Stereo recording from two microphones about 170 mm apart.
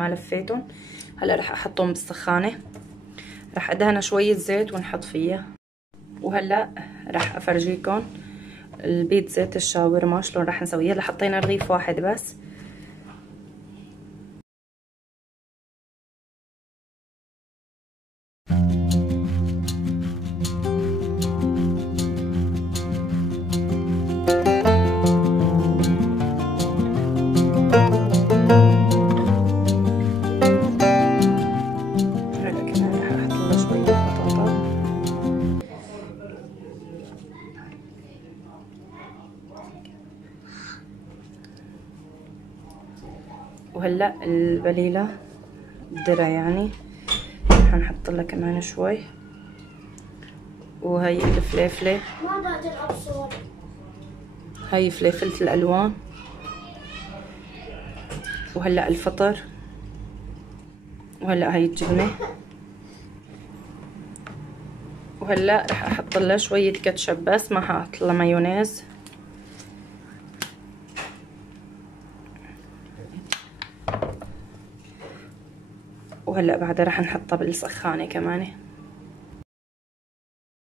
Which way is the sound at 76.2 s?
10° right (ahead or behind).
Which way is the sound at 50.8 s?
Centre (ahead or behind).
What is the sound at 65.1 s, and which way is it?
Speech, 5° right (ahead or behind).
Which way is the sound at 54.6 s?
25° right (ahead or behind).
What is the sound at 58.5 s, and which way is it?
Speech, 10° right (ahead or behind).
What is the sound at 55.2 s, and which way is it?
Speech, 10° right (ahead or behind).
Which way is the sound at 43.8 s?
10° right (ahead or behind).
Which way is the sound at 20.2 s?
Centre (ahead or behind).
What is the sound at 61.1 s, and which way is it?
Speech, 5° right (ahead or behind).